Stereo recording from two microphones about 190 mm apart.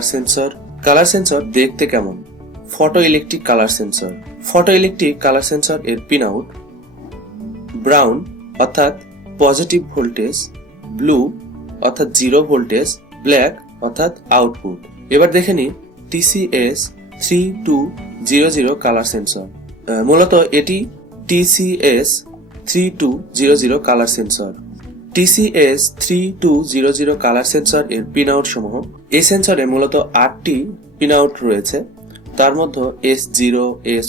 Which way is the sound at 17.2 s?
40° right (ahead or behind).